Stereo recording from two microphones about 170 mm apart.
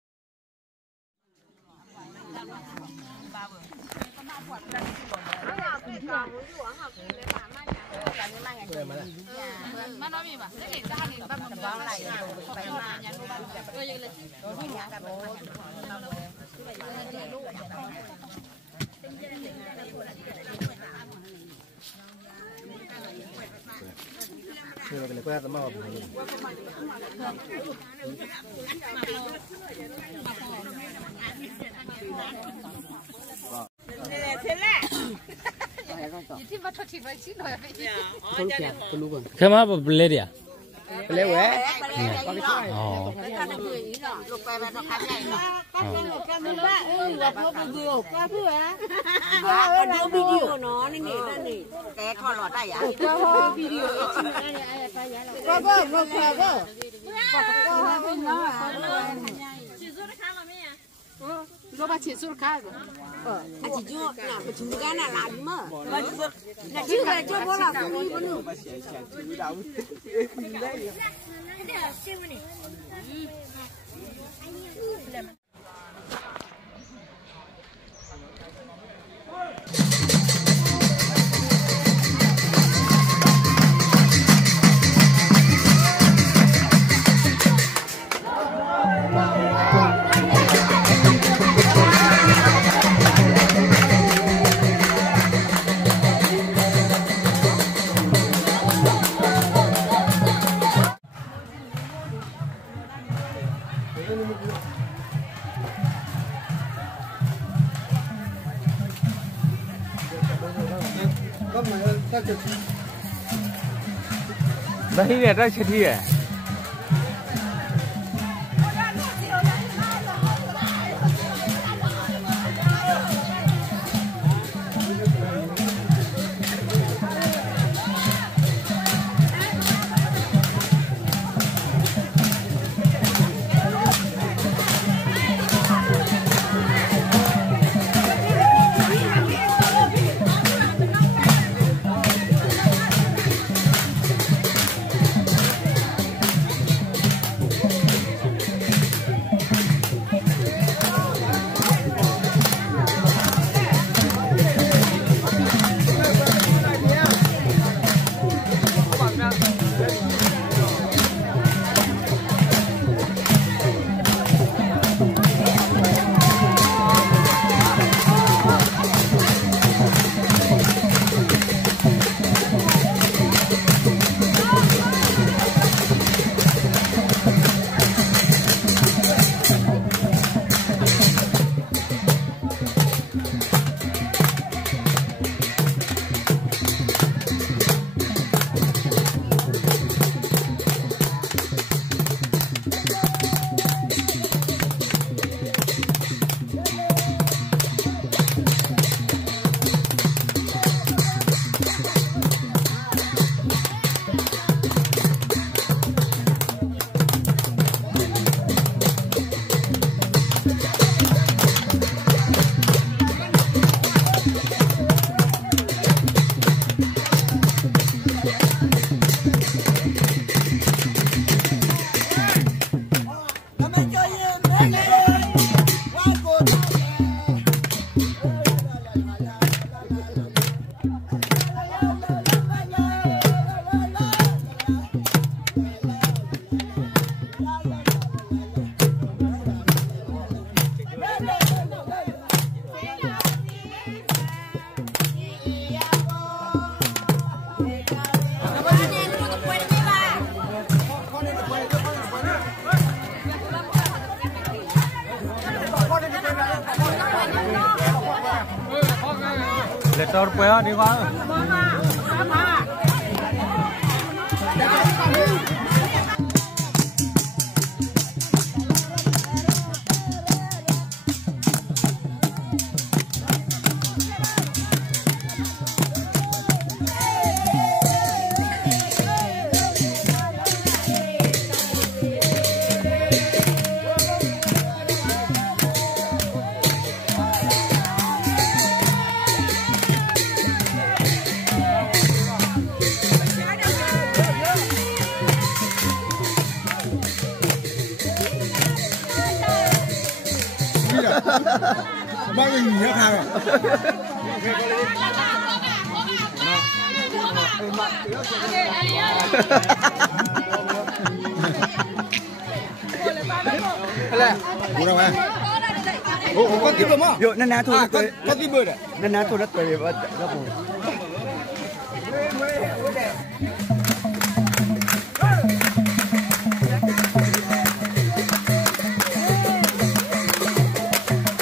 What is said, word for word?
Pero que le pueda tomar otro. Cái má bờ lê đi à? Lê quế. Ồ. Video video nó nên nghĩ ra nè. Cái con lọt đây à? Video. Có có có có có. Có nó à. Chỉ số khá là mấy à? Lo ba chỉ số khá rồi. Ờ, anh chỉ cho là cái chú cái là làm mà. Là chứ là cho bố là không đi bố nữa. Đây là đây chết đi à? Để tôi quay đi qua. Bao nhiêu nhớ thằng oh, có tiếp không? Yo, nana thôi. Có tiếp bơi đấy. Nana thôi đất về vợ rất buồn.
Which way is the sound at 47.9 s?
85° right.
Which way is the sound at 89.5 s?
15° right (ahead or behind).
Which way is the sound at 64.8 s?
25° right (ahead or behind).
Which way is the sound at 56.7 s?
25° right (ahead or behind).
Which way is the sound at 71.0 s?
65° left (ahead or behind).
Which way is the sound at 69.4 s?
5° right (ahead or behind).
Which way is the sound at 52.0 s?
15° right (ahead or behind).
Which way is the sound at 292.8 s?
90° right.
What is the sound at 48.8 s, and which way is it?
Speech, 45° right (ahead or behind).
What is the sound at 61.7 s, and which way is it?
Speech, 30° right (ahead or behind).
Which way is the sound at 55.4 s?
30° left (ahead or behind).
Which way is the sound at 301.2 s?
20° left (ahead or behind).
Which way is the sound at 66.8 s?
15° left (ahead or behind).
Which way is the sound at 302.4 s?
90° left.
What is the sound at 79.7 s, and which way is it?
Music, centre (ahead or behind).